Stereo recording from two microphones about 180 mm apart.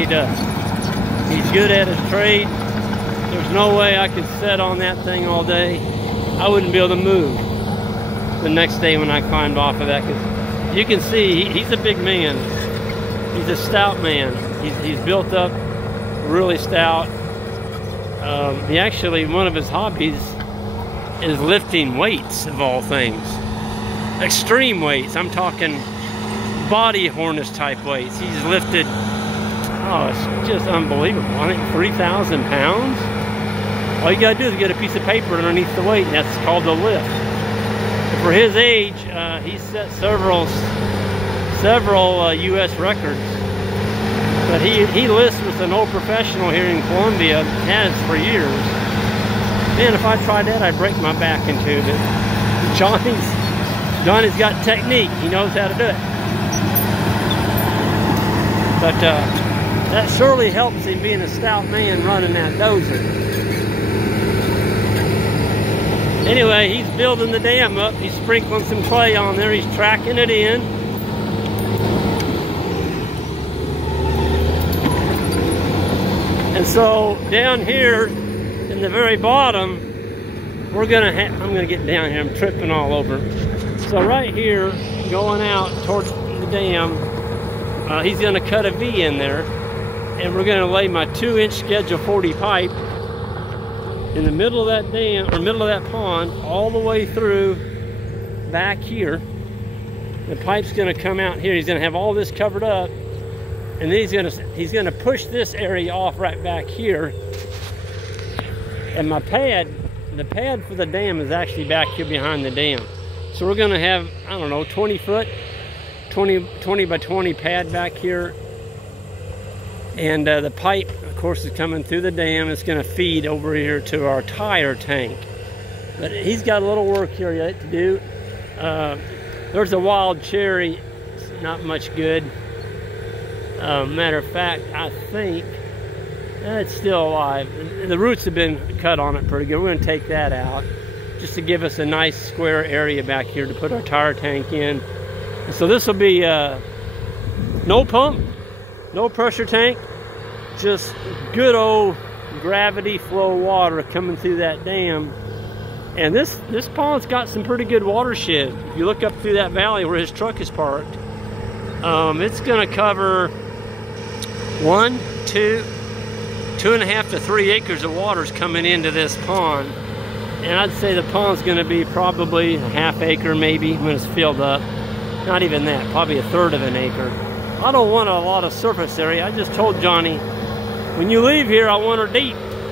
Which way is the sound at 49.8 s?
10° right (ahead or behind).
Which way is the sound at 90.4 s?
Centre (ahead or behind).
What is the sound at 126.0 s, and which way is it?
Speech, 10° right (ahead or behind).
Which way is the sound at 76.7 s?
15° right (ahead or behind).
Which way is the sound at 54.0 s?
10° right (ahead or behind).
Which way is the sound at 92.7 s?
25° left (ahead or behind).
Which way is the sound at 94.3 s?
35° left (ahead or behind).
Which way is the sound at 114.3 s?
5° left (ahead or behind).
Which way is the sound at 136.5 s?
10° right (ahead or behind).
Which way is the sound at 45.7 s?
5° right (ahead or behind).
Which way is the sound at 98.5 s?
10° right (ahead or behind).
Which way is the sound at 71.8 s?
25° left (ahead or behind).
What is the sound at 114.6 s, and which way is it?
Speech, 15° left (ahead or behind).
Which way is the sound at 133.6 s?
5° right (ahead or behind).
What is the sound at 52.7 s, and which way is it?
Speech, 5° right (ahead or behind).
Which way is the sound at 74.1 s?
35° left (ahead or behind).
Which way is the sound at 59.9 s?
15° right (ahead or behind).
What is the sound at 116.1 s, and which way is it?
Speech, 15° left (ahead or behind).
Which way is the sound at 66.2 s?
5° right (ahead or behind).